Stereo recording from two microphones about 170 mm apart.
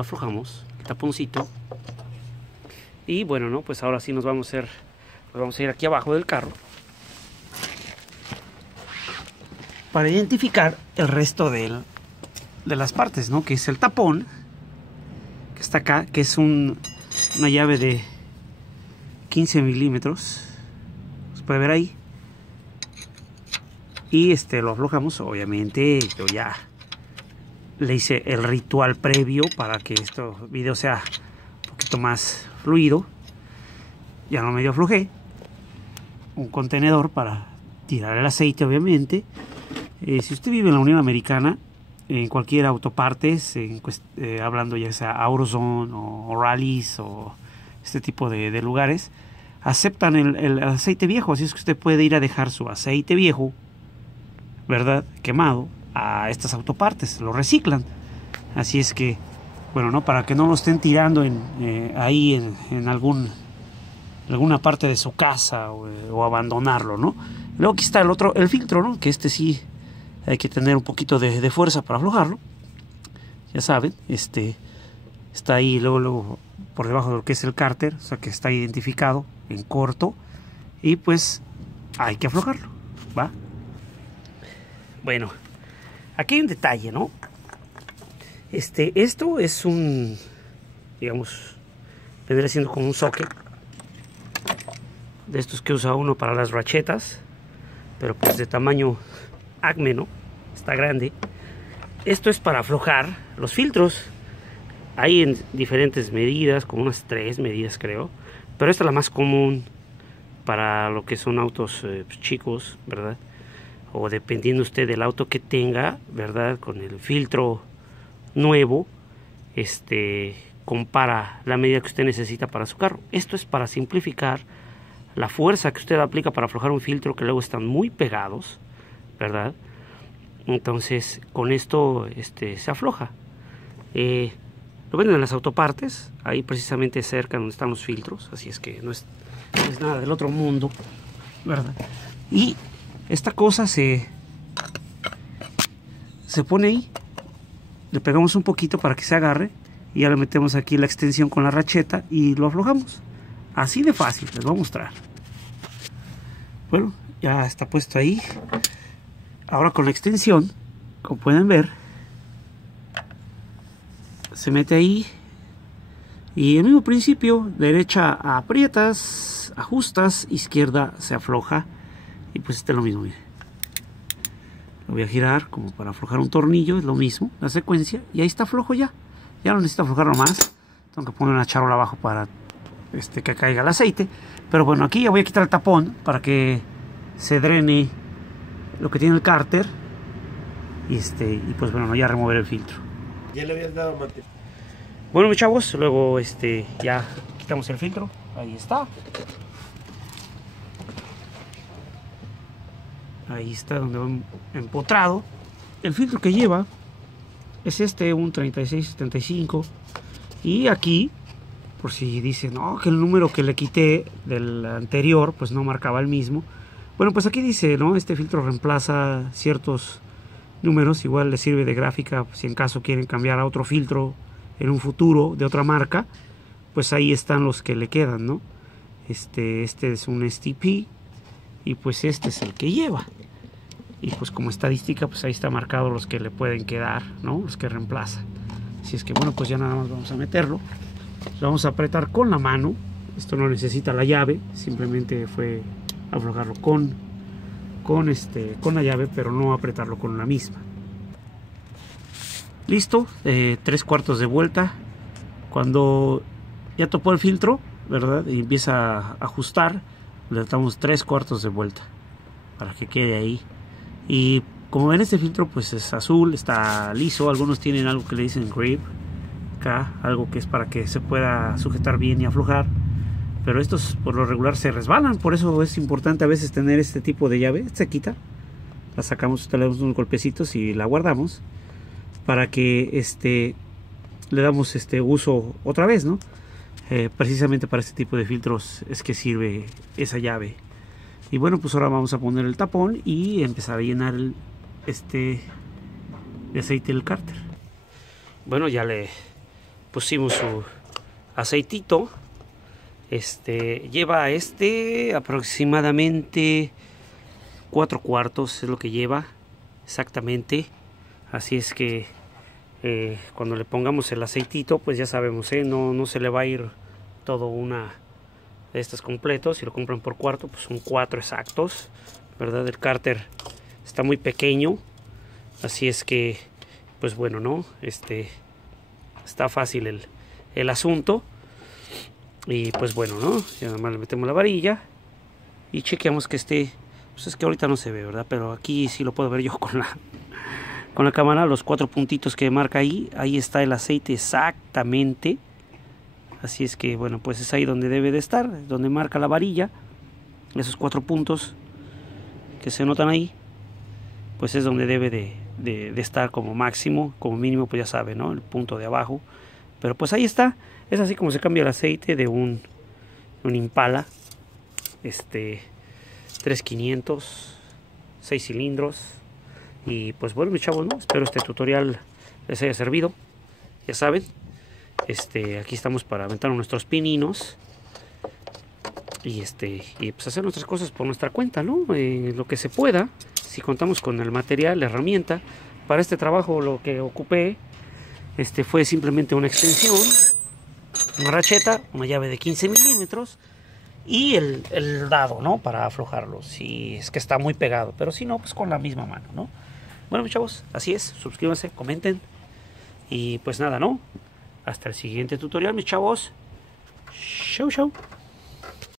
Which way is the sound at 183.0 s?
30° left (ahead or behind).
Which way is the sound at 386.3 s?
15° left (ahead or behind).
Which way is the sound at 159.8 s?
30° left (ahead or behind).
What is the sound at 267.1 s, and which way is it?
Speech, centre (ahead or behind).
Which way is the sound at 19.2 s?
15° left (ahead or behind).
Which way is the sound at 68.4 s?
25° left (ahead or behind).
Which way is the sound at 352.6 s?
5° left (ahead or behind).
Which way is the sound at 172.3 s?
40° left (ahead or behind).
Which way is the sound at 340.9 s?
10° left (ahead or behind).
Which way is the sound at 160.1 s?
15° left (ahead or behind).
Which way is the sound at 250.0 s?
10° right (ahead or behind).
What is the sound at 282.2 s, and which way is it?
Speech, 10° right (ahead or behind).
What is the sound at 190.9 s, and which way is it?
Speech, 20° left (ahead or behind).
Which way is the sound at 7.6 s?
40° left (ahead or behind).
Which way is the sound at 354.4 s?
5° left (ahead or behind).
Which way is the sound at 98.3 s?
20° left (ahead or behind).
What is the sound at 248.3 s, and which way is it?
Speech, 20° right (ahead or behind).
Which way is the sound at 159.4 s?
55° left (ahead or behind).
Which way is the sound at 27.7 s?
10° left (ahead or behind).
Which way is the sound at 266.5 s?
15° right (ahead or behind).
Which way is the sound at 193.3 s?
40° left (ahead or behind).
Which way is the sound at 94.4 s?
45° left (ahead or behind).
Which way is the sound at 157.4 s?
60° left (ahead or behind).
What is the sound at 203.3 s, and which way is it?
Speech, 25° left (ahead or behind).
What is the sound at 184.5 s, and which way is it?
Speech, 5° right (ahead or behind).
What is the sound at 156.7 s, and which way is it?
Speech, 45° left (ahead or behind).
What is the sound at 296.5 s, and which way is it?
Speech, 5° right (ahead or behind).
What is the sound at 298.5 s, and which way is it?
Speech, centre (ahead or behind).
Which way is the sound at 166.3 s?
35° left (ahead or behind).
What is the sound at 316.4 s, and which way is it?
Speech, 10° right (ahead or behind).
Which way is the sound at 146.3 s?
25° left (ahead or behind).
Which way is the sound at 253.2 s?
30° left (ahead or behind).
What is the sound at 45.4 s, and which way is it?
Speech, 10° right (ahead or behind).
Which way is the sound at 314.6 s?
15° left (ahead or behind).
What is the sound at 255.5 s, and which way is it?
Speech, 30° left (ahead or behind).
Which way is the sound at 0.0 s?
Centre (ahead or behind).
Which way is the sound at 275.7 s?
10° right (ahead or behind).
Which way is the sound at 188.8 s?
20° left (ahead or behind).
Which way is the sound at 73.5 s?
25° left (ahead or behind).